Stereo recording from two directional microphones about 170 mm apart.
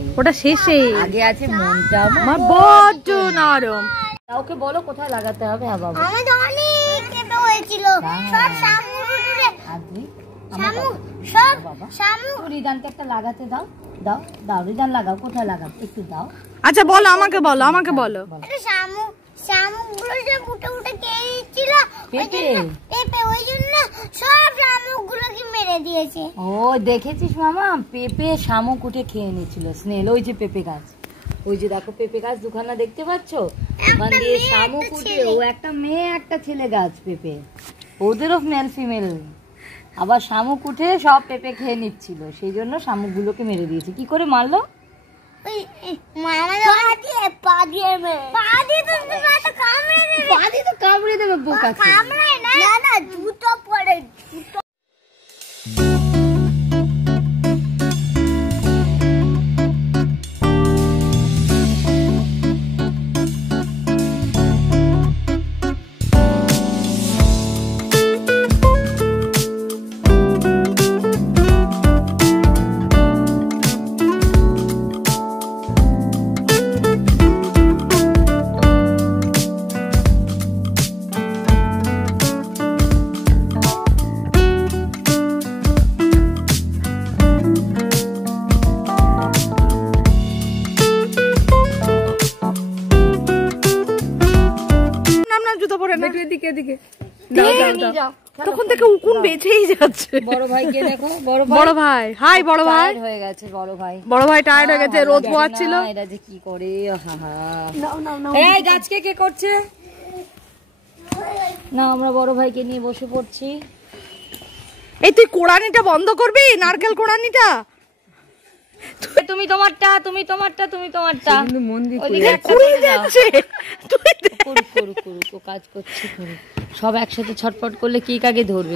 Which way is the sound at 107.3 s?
55° right (ahead or behind).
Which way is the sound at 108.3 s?
50° right (ahead or behind).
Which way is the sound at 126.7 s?
35° right (ahead or behind).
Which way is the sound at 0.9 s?
80° right.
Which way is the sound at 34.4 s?
70° right (ahead or behind).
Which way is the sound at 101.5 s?
5° left (ahead or behind).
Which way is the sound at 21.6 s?
10° left (ahead or behind).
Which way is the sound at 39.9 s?
35° right (ahead or behind).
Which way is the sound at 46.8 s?
30° right (ahead or behind).